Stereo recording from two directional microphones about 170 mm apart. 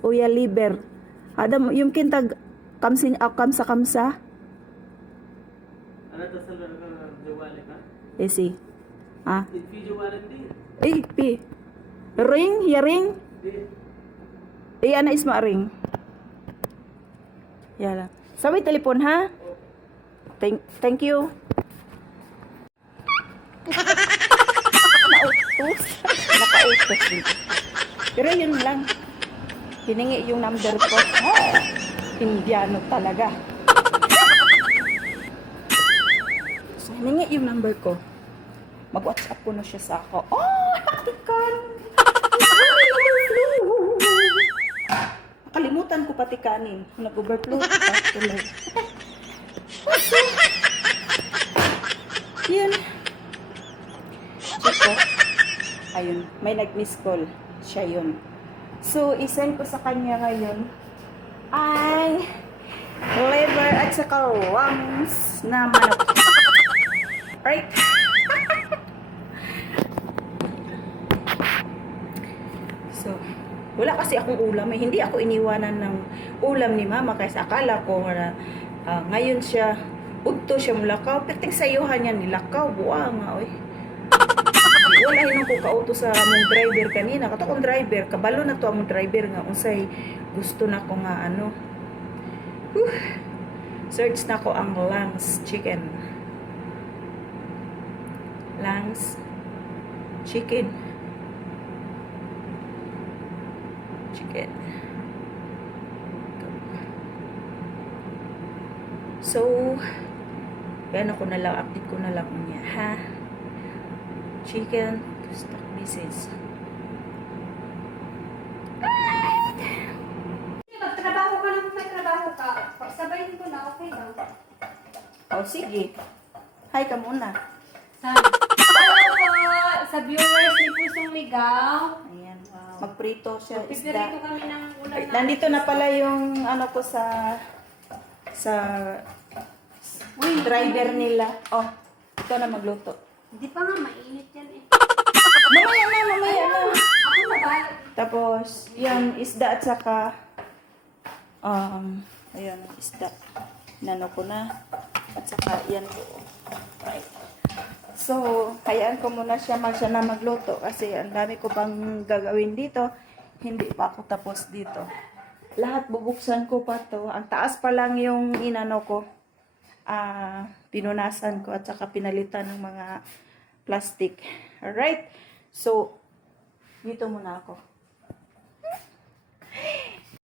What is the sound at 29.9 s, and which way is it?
Speech, 15° left (ahead or behind).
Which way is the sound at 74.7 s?
25° left (ahead or behind).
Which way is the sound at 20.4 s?
10° left (ahead or behind).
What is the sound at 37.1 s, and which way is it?
A woman's voice, 20° left (ahead or behind).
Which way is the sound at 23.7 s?
Centre (ahead or behind).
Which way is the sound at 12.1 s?
10° left (ahead or behind).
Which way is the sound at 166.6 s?
15° left (ahead or behind).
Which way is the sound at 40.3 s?
25° left (ahead or behind).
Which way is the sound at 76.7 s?
20° left (ahead or behind).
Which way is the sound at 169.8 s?
15° left (ahead or behind).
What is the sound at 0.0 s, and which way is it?
A woman's voice, 15° left (ahead or behind).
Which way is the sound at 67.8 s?
Centre (ahead or behind).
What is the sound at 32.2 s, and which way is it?
Speech, 15° left (ahead or behind).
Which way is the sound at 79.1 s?
20° left (ahead or behind).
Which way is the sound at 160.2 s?
20° left (ahead or behind).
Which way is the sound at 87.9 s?
20° left (ahead or behind).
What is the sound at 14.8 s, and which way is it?
A woman's voice, 5° left (ahead or behind).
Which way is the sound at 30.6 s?
Centre (ahead or behind).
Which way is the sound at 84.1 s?
Centre (ahead or behind).